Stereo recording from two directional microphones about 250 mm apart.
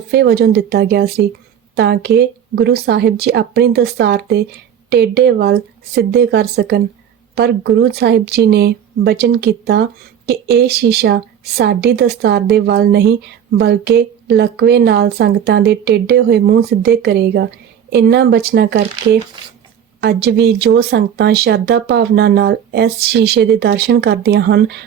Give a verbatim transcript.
ਤੋਹਫੇ ਵਜੋਂ ਦਿੱਤਾ ਗਿਆ ਸੀ ਤਾਂ ਕਿ ਗੁਰੂ ਸਾਹਿਬ ਜੀ ਆਪਣੀ ਦਸਤਾਰ ਦੇ ਟੇਢੇ ਵੱਲ ਸਿੱਧੇ ਕਰ ਸਕਣ। ਪਰ ਗੁਰੂ ਸਾਹਿਬ ਜੀ ਨੇ ਬਚਨ ਕੀਤਾ ਕਿ ਇਹ ਸ਼ੀਸ਼ਾ ਸਾਡੀ ਦਸਤਾਰ ਦੇ ਵੱਲ ਨਹੀਂ ਬਲਕਿ ਲਕਵੇ ਨਾਲ ਸੰਗਤਾਂ ਦੇ ਟੇਢੇ ਹੋਏ ਮੂੰਹ ਸਿੱਧੇ ਕਰੇਗਾ। ਇਹਨਾਂ ਬਚਨਾਂ ਕਰਕੇ ਅੱਜ ਵੀ ਜੋ ਸੰਗਤਾਂ ਸ਼ਰਧਾ ਭਾਵਨਾ ਨਾਲ ਇਸ ਸ਼ੀਸ਼ੇ ਦੇ ਦਰਸ਼ਨ ਕਰਦੀਆਂ ਹਨ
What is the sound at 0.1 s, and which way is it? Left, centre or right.
Speech, right.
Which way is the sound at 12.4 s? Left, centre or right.
Right.